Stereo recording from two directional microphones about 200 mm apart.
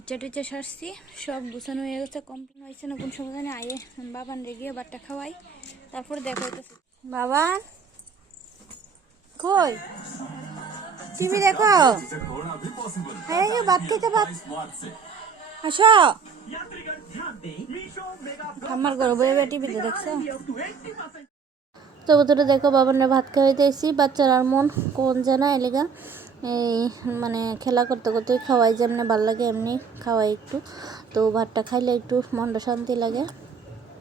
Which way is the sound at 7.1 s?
10° right (ahead or behind).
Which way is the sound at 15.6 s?
25° right (ahead or behind).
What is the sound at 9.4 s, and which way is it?
Speech, 20° right (ahead or behind).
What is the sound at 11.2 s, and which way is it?
Speech, 15° right (ahead or behind).